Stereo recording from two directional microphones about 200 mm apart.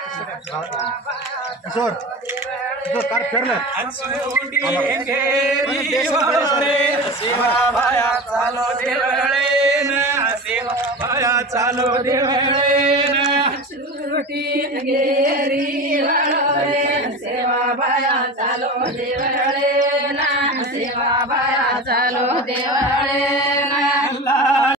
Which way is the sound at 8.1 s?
10° right (ahead or behind).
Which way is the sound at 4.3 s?
10° right (ahead or behind).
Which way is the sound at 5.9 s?
Centre (ahead or behind).